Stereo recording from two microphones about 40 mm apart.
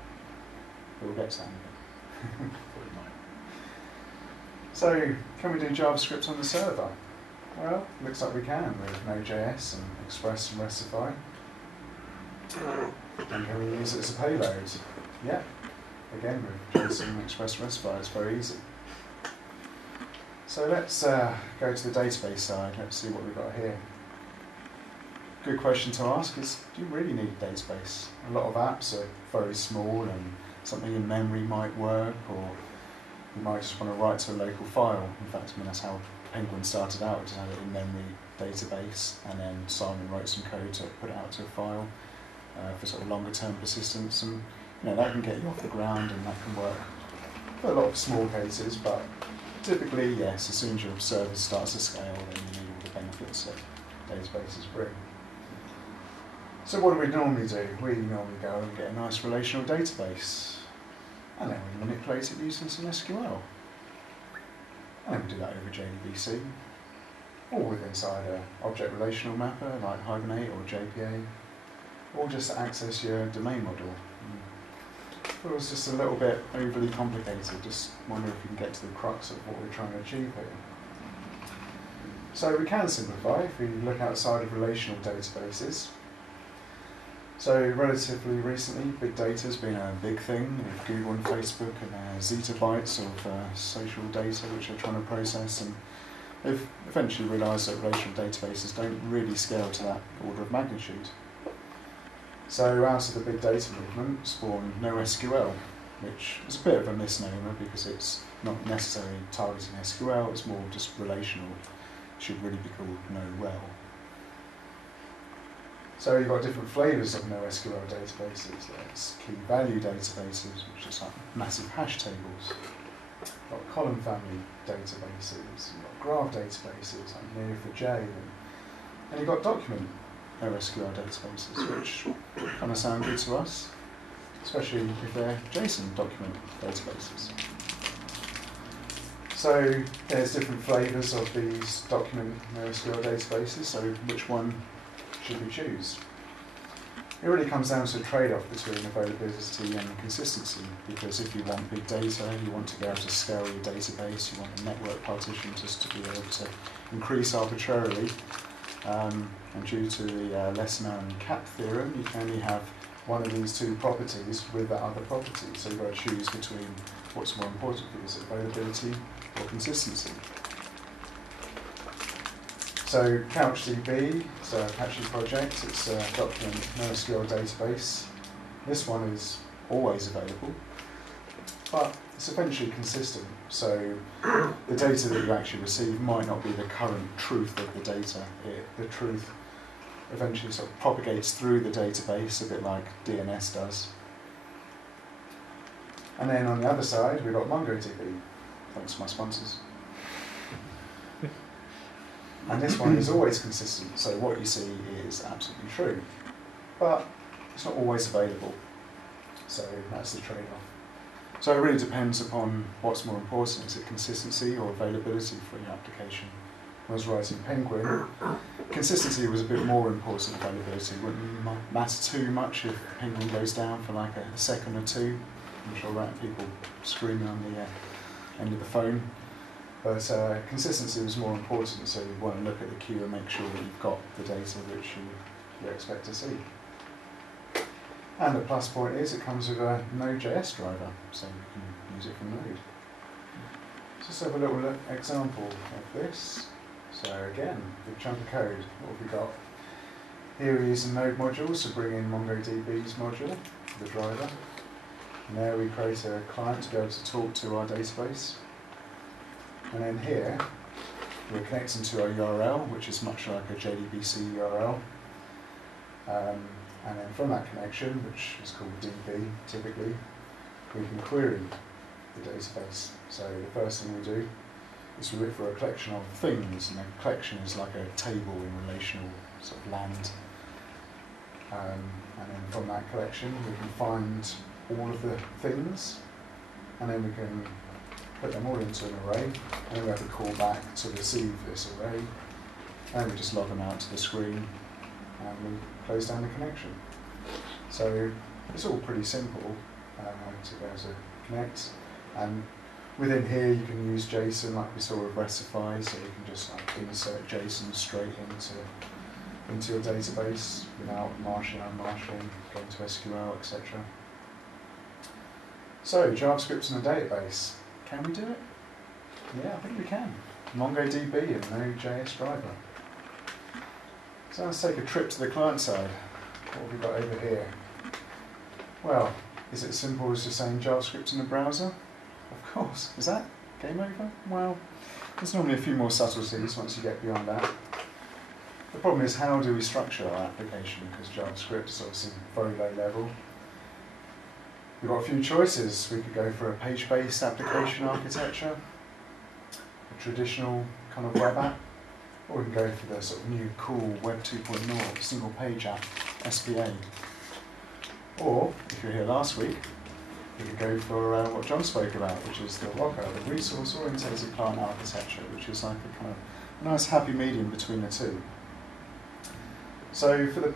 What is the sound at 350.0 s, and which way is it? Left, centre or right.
Speech, centre.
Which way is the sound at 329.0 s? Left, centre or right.
Centre.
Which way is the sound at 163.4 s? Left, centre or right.
Centre.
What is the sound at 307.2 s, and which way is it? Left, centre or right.
Speech, centre.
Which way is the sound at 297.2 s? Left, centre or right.
Centre.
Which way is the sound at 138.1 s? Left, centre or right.
Centre.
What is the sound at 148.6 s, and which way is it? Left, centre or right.
Speech, centre.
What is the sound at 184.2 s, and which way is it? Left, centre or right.
Speech, centre.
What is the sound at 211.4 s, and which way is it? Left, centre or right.
Speech, centre.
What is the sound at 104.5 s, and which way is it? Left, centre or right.
Speech, centre.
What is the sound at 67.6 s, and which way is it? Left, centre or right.
Speech, centre.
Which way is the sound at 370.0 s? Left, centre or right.
Centre.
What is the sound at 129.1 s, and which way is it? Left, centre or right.
Speech, centre.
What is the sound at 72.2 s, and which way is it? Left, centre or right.
Speech, centre.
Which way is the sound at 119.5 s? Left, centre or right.
Centre.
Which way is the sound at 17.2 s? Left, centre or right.
Centre.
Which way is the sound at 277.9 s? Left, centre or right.
Centre.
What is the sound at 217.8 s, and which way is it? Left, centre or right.
Speech, centre.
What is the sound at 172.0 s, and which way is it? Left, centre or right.
Crumpling, centre.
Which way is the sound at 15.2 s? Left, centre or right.
Centre.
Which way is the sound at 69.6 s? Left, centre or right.
Left.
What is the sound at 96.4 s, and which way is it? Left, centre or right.
Speech, centre.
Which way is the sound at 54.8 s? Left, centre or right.
Centre.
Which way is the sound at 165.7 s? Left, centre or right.
Centre.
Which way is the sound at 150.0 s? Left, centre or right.
Centre.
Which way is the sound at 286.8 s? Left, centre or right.
Centre.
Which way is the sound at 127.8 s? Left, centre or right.
Centre.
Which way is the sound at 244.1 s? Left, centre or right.
Centre.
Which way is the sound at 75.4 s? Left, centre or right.
Centre.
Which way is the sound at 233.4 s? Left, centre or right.
Centre.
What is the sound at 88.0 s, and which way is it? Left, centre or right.
Speech, centre.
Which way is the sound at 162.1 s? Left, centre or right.
Centre.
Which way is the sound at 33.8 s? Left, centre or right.
Centre.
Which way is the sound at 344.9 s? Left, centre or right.
Centre.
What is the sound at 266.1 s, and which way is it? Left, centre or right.
Speech, centre.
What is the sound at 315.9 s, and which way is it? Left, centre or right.
Speech, centre.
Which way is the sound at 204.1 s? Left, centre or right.
Centre.